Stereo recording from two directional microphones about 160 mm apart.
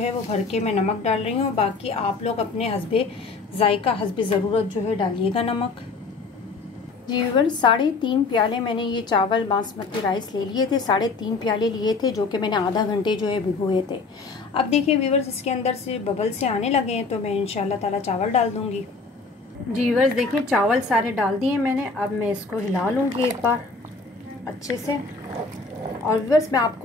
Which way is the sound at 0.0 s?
45° left (ahead or behind).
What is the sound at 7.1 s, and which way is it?
A woman's voice, 30° left (ahead or behind).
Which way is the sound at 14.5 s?
40° left (ahead or behind).